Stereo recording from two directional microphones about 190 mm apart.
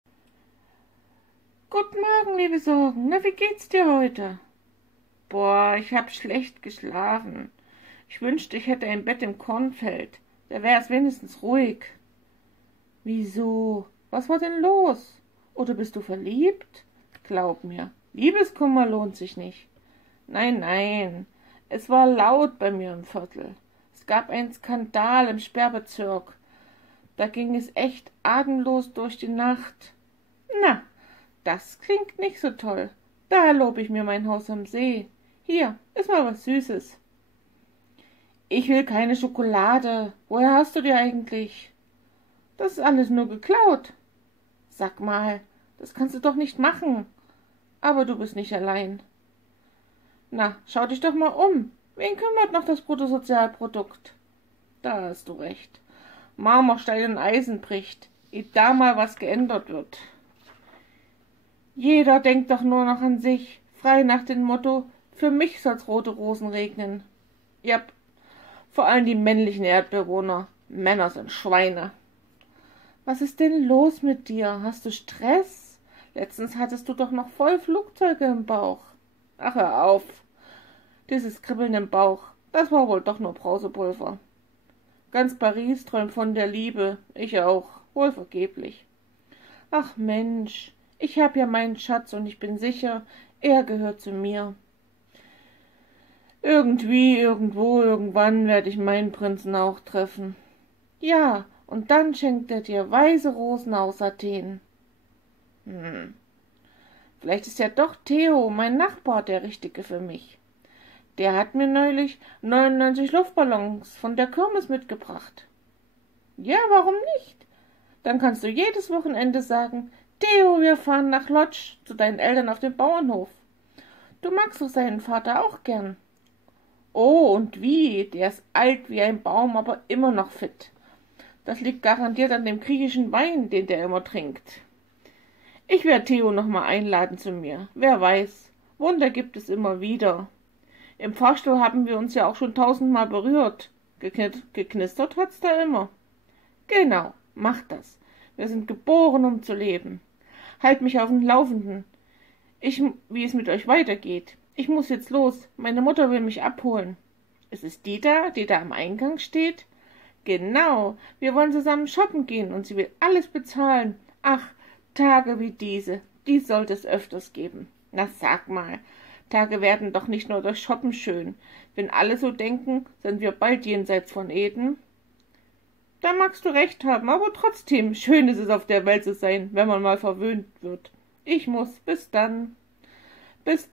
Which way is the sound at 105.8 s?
45° right (ahead or behind).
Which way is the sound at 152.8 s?
40° right (ahead or behind).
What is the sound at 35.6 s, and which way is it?
Speech, 30° right (ahead or behind).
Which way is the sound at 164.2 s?
40° right (ahead or behind).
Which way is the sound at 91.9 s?
40° right (ahead or behind).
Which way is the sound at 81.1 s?
40° right (ahead or behind).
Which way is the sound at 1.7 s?
35° right (ahead or behind).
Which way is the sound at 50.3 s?
40° right (ahead or behind).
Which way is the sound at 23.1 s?
40° right (ahead or behind).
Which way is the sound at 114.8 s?
40° right (ahead or behind).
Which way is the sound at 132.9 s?
35° right (ahead or behind).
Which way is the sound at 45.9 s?
35° right (ahead or behind).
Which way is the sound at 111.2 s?
45° right (ahead or behind).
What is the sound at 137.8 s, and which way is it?
A woman's voice, 35° right (ahead or behind).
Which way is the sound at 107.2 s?
45° right (ahead or behind).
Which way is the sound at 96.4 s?
45° right (ahead or behind).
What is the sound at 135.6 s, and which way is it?
Speech, 40° right (ahead or behind).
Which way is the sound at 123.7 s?
45° right (ahead or behind).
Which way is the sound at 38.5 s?
50° right (ahead or behind).